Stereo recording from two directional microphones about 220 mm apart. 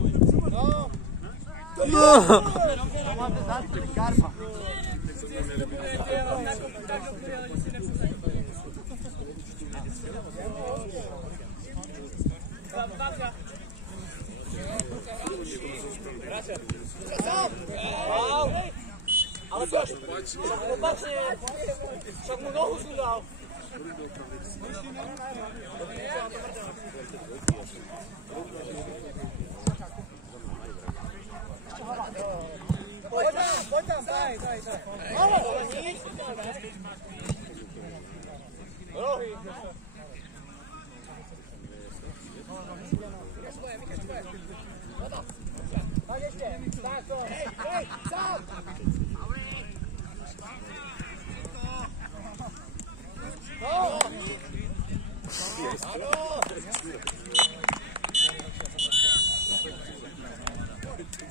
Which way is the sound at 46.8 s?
40° right (ahead or behind).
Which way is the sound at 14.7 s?
30° right (ahead or behind).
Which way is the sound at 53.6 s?
30° right (ahead or behind).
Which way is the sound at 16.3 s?
40° right (ahead or behind).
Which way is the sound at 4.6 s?
30° right (ahead or behind).